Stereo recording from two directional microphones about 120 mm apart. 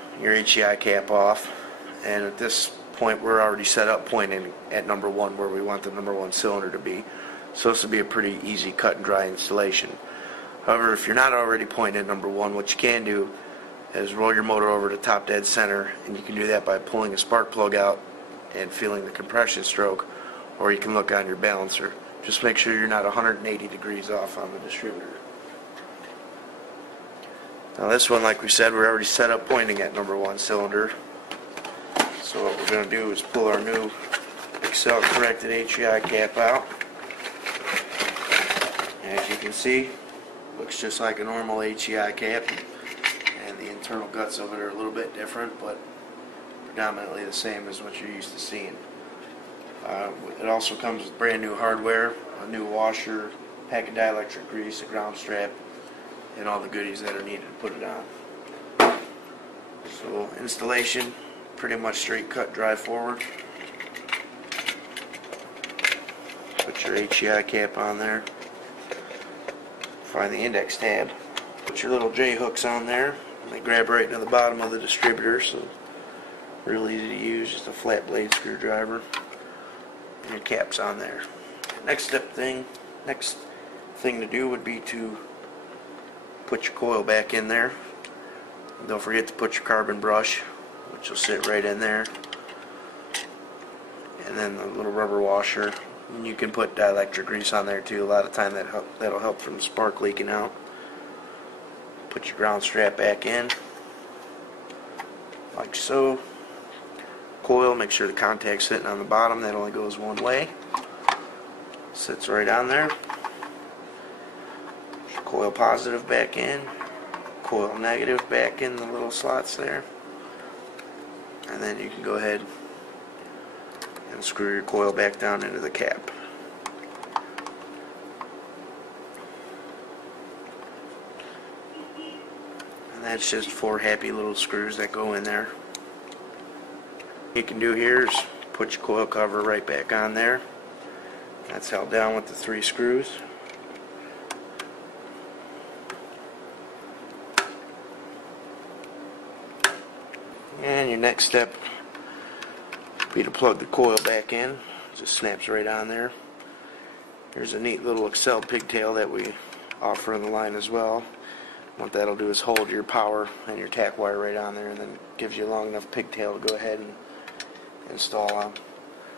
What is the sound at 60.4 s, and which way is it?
Speech, centre (ahead or behind).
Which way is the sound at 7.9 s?
30° right (ahead or behind).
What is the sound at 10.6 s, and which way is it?
A man's voice, 35° right (ahead or behind).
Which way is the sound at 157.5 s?
20° left (ahead or behind).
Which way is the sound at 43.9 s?
5° right (ahead or behind).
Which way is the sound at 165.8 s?
15° left (ahead or behind).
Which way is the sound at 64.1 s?
5° left (ahead or behind).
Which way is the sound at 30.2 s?
10° right (ahead or behind).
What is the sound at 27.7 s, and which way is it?
Speech, 5° right (ahead or behind).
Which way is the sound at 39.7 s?
20° right (ahead or behind).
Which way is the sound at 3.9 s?
30° right (ahead or behind).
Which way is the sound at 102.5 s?
10° left (ahead or behind).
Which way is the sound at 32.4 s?
25° right (ahead or behind).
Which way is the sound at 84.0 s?
15° left (ahead or behind).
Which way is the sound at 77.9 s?
40° left (ahead or behind).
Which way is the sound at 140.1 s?
35° left (ahead or behind).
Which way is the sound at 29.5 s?
30° right (ahead or behind).